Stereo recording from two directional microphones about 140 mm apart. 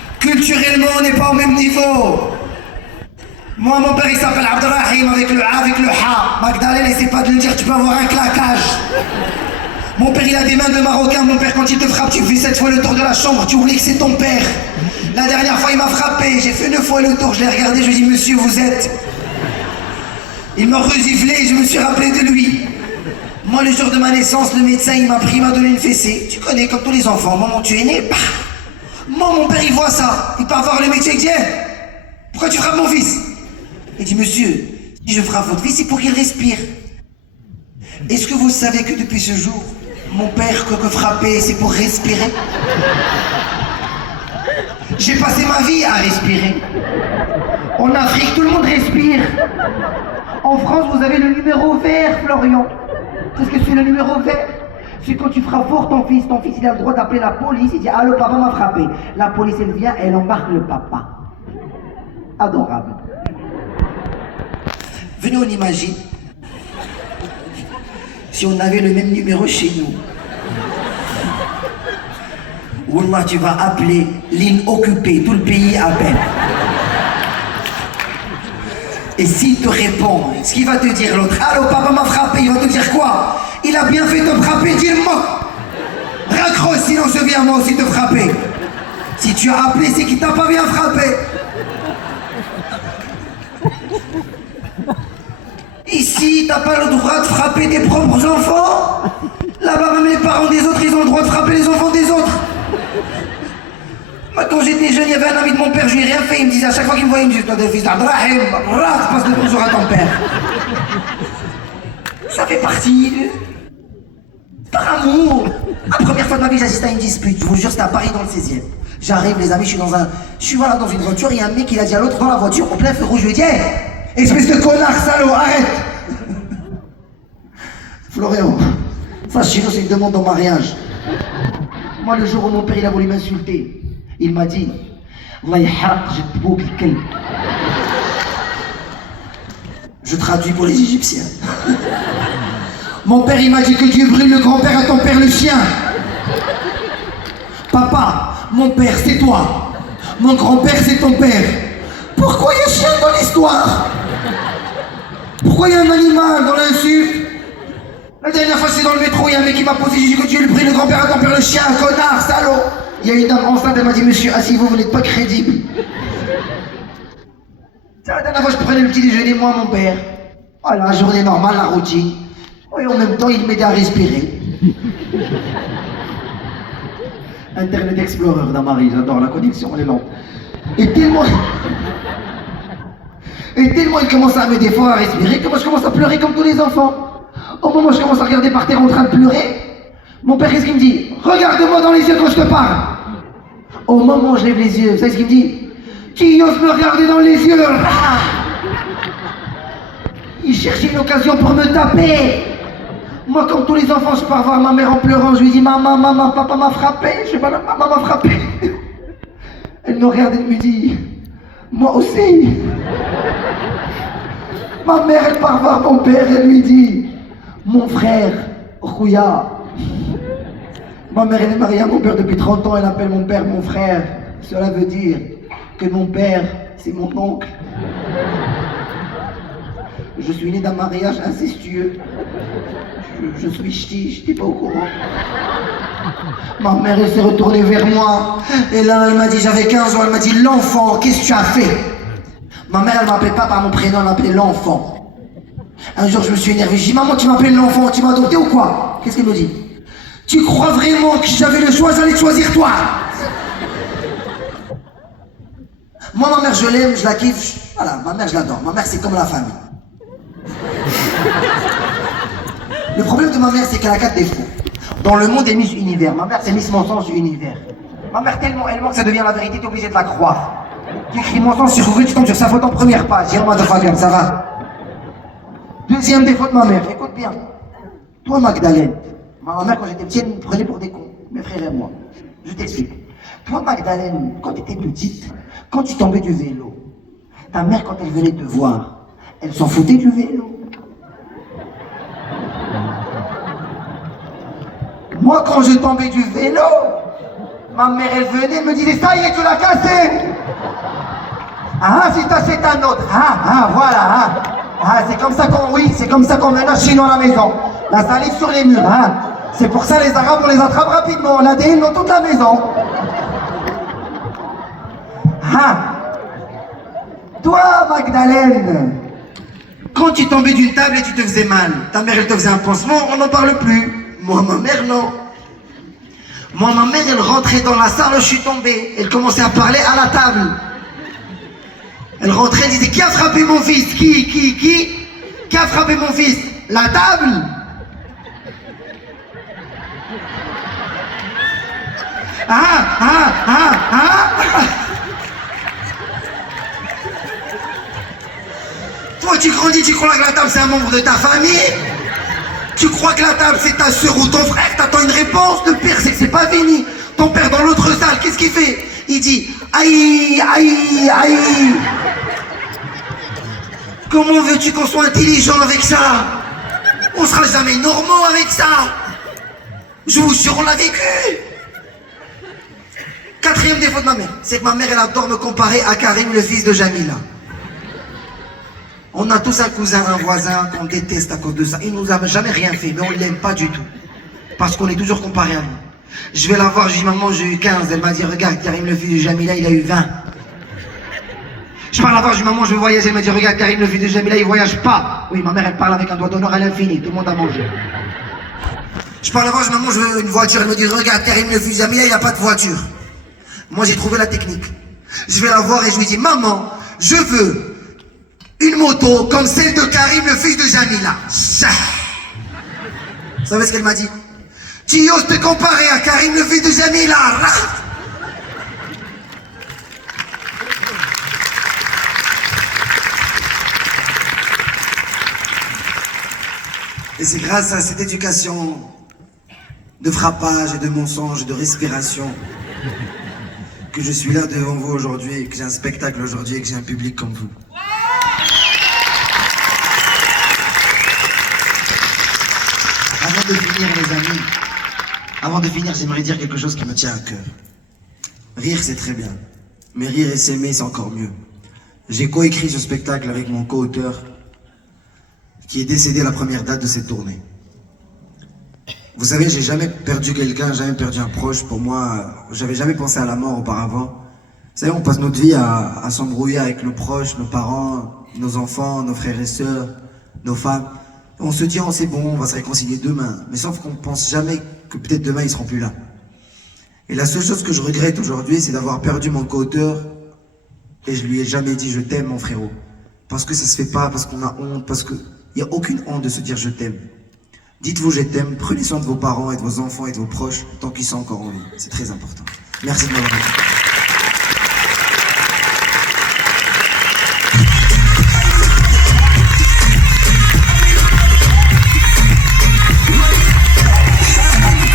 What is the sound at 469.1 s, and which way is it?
Music, 20° left (ahead or behind).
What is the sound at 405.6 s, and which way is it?
Music, 20° left (ahead or behind).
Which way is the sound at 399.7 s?
20° left (ahead or behind).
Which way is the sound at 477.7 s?
25° right (ahead or behind).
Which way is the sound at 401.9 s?
20° left (ahead or behind).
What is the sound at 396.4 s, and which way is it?
A man's voice, 5° left (ahead or behind).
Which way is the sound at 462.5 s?
20° left (ahead or behind).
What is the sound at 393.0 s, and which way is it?
A man's voice, 5° left (ahead or behind).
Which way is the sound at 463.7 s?
25° right (ahead or behind).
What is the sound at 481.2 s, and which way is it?
A man's voice, 25° right (ahead or behind).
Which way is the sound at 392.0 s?
15° right (ahead or behind).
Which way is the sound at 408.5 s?
20° left (ahead or behind).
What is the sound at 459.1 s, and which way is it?
A man's voice, 25° right (ahead or behind).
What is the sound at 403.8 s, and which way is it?
Music, 20° left (ahead or behind).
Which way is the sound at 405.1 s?
20° left (ahead or behind).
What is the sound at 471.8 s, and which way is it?
A man's voice, 25° right (ahead or behind).